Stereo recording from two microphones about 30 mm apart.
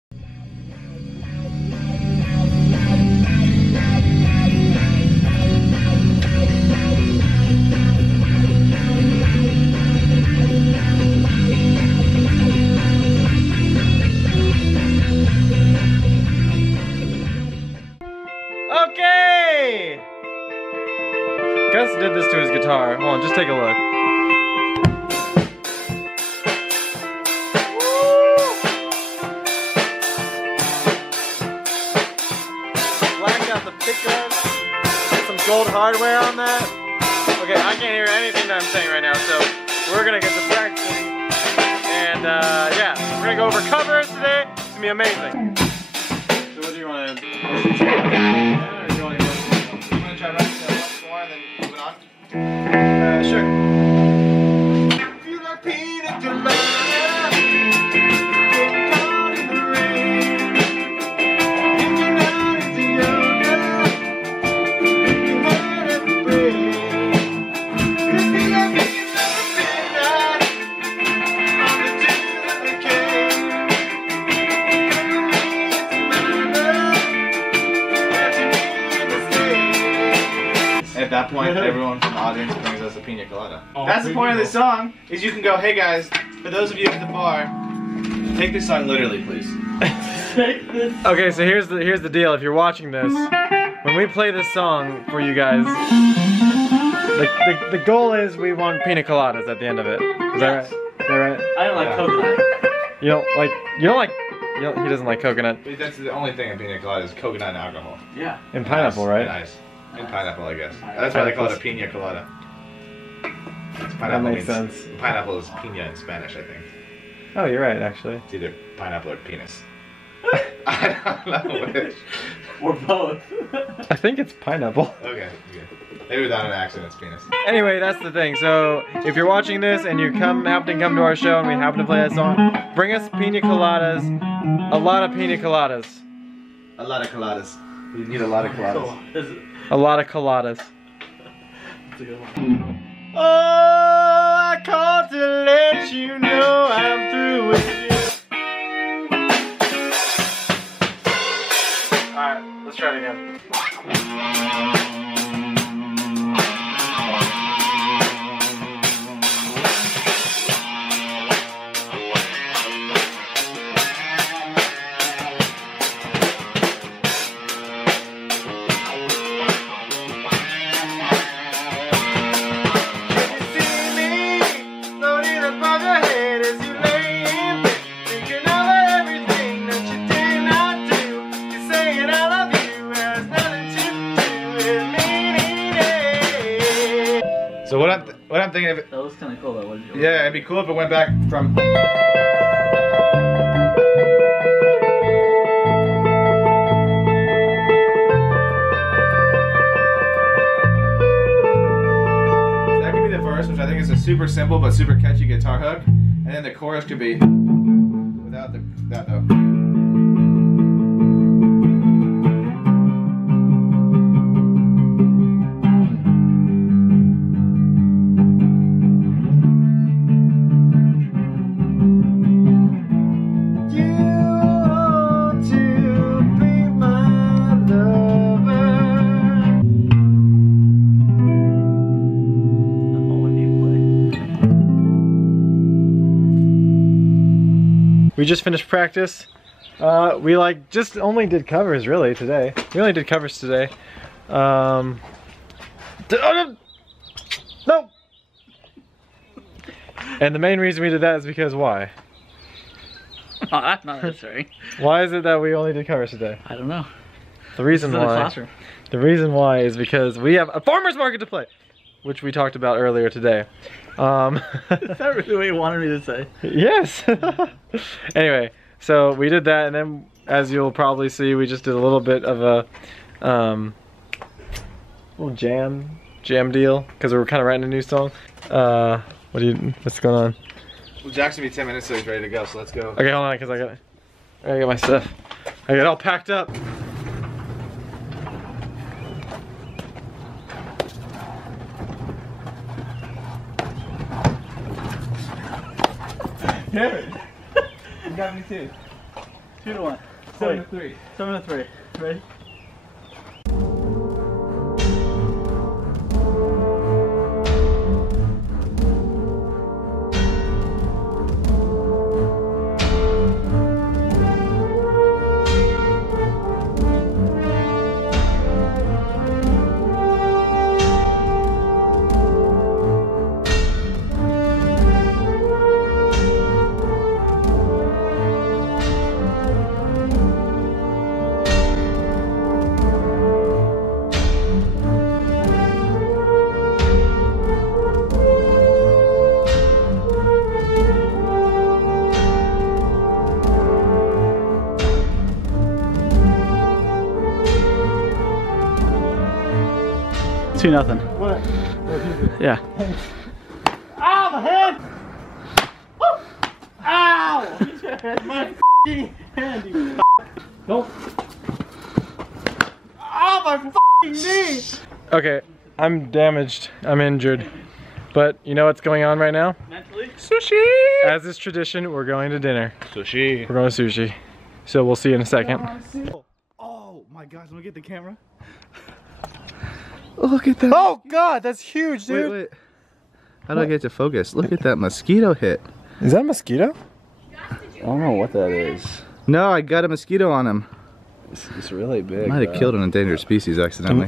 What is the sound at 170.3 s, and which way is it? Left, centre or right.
Music, centre.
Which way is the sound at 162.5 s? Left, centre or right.
Centre.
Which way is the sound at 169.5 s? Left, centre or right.
Left.